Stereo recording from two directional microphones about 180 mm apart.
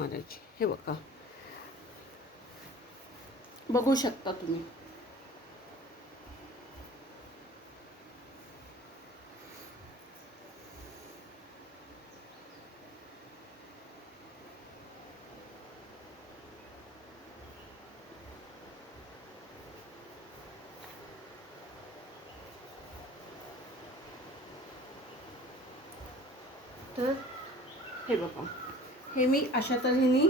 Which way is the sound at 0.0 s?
60° left (ahead or behind).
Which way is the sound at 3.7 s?
20° left (ahead or behind).